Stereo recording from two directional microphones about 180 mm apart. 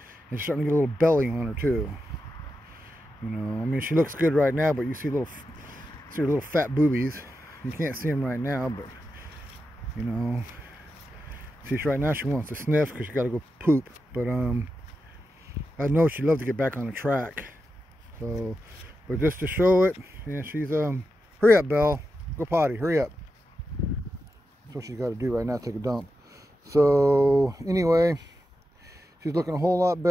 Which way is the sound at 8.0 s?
10° right (ahead or behind).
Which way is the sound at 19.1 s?
10° right (ahead or behind).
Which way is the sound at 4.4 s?
10° right (ahead or behind).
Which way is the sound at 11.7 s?
10° right (ahead or behind).